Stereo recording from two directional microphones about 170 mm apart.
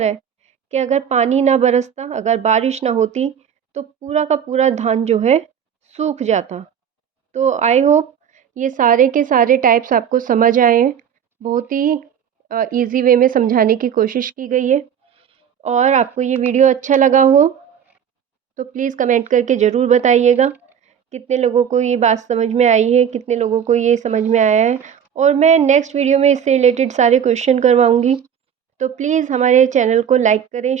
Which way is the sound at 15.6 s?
45° right (ahead or behind).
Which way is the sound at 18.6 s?
50° right (ahead or behind).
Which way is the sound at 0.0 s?
40° right (ahead or behind).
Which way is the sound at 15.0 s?
35° right (ahead or behind).